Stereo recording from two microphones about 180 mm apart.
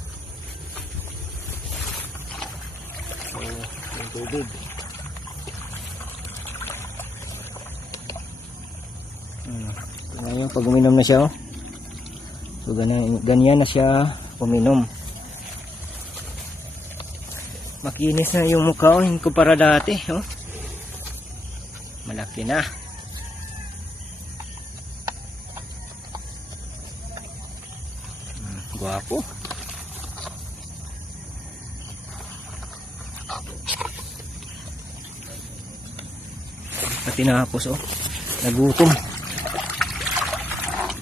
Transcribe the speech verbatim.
Uh, yung tubig. Hmm. Ngayon, pag uminom na siya, oh. So, ganyan, ganyan na siya uminom. Makinis na yung mukha, oh, kumpara dati, oh. Malaki na. Hmm, guwapo. Pati nakapos, oh. Nagutom.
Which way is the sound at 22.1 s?
Centre (ahead or behind).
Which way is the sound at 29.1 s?
Centre (ahead or behind).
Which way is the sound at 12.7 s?
30° left (ahead or behind).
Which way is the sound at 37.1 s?
Centre (ahead or behind).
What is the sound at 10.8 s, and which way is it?
Speech, 20° left (ahead or behind).